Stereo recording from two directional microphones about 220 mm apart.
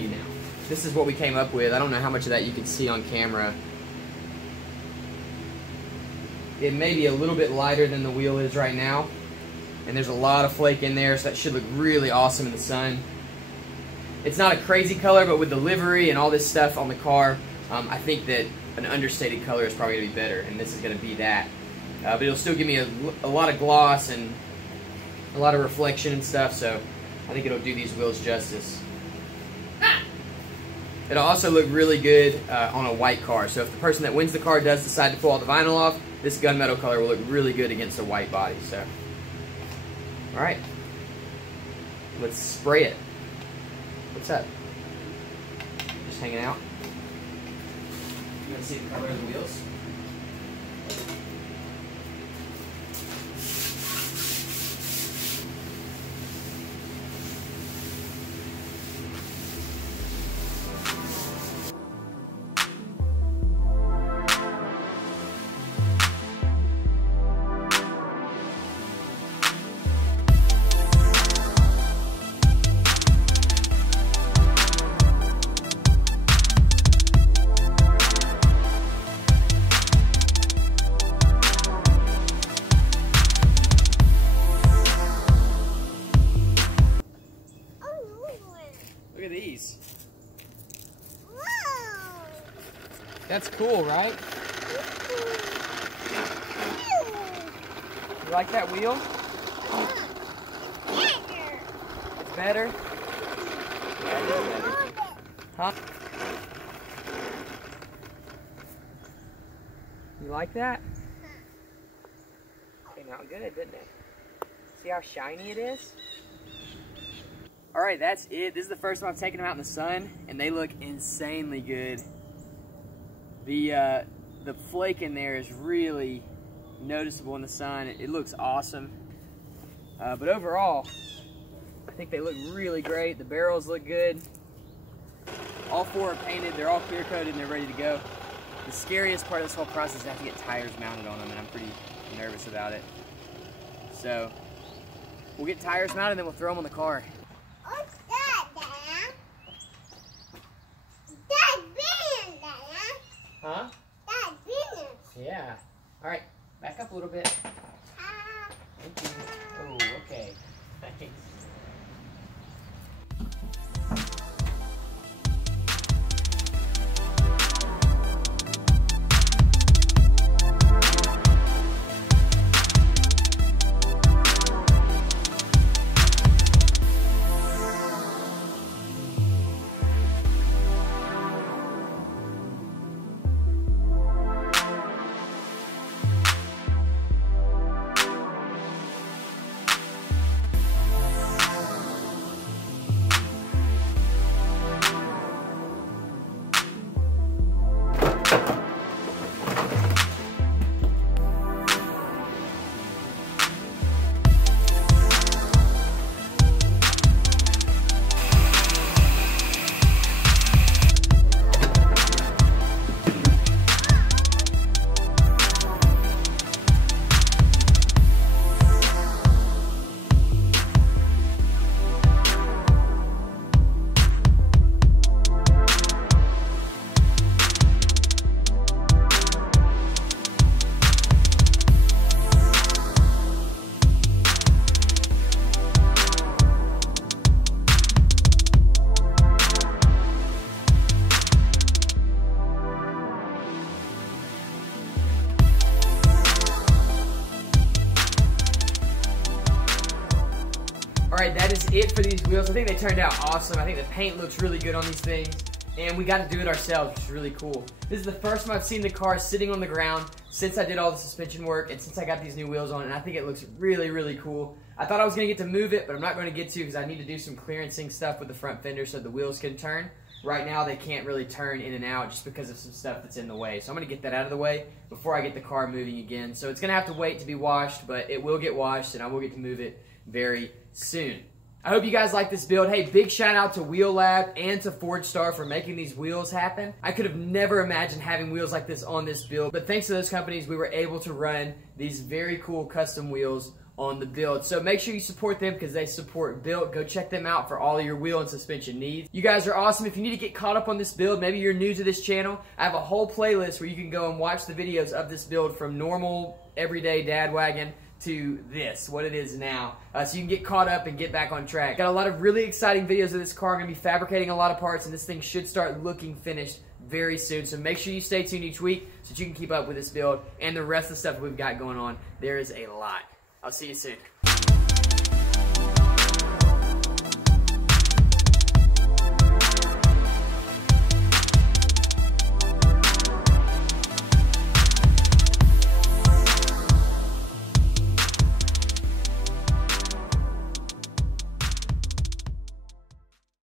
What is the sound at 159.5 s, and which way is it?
Cat, centre (ahead or behind).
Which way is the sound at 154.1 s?
5° left (ahead or behind).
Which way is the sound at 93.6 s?
40° left (ahead or behind).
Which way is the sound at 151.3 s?
5° left (ahead or behind).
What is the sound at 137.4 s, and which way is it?
Speech, 10° left (ahead or behind).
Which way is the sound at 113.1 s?
5° left (ahead or behind).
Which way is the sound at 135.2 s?
10° left (ahead or behind).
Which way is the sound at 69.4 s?
Centre (ahead or behind).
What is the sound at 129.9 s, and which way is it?
Speech, 10° left (ahead or behind).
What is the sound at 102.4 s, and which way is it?
Speech, 10° left (ahead or behind).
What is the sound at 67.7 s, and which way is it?
Music, centre (ahead or behind).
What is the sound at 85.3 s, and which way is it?
Music, centre (ahead or behind).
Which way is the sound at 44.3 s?
5° left (ahead or behind).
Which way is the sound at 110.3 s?
10° left (ahead or behind).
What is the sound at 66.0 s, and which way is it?
Music, centre (ahead or behind).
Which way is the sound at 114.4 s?
5° left (ahead or behind).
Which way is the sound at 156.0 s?
5° left (ahead or behind).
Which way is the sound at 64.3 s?
Centre (ahead or behind).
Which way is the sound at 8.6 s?
5° left (ahead or behind).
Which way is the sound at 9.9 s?
15° left (ahead or behind).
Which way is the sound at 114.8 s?
5° left (ahead or behind).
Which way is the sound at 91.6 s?
Centre (ahead or behind).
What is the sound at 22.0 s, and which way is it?
Speech, 5° left (ahead or behind).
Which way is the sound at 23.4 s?
5° left (ahead or behind).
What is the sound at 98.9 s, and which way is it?
Sewing machine, 15° right (ahead or behind).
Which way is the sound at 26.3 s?
5° left (ahead or behind).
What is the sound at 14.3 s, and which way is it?
Speech, 5° left (ahead or behind).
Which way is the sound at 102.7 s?
10° right (ahead or behind).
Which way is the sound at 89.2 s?
40° left (ahead or behind).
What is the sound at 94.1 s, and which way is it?
Vehicle, centre (ahead or behind).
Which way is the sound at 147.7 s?
10° left (ahead or behind).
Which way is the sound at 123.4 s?
10° left (ahead or behind).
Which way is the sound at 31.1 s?
5° left (ahead or behind).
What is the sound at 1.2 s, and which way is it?
Speech, 10° left (ahead or behind).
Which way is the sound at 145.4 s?
5° left (ahead or behind).